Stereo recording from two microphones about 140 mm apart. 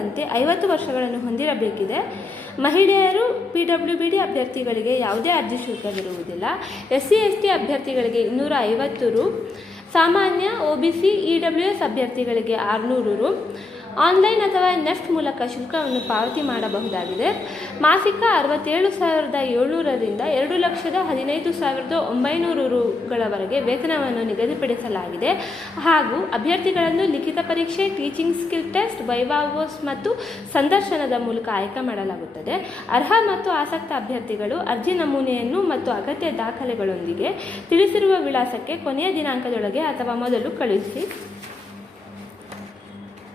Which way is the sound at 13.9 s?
5° left (ahead or behind).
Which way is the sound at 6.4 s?
5° left (ahead or behind).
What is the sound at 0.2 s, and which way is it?
A woman's voice, 15° left (ahead or behind).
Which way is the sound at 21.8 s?
5° left (ahead or behind).